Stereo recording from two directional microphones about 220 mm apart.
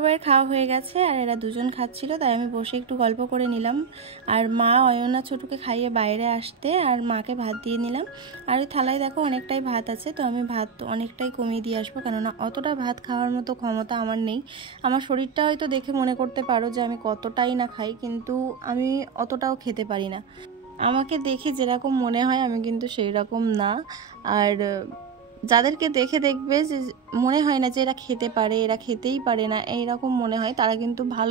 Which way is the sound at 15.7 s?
20° right (ahead or behind).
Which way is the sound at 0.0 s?
25° right (ahead or behind).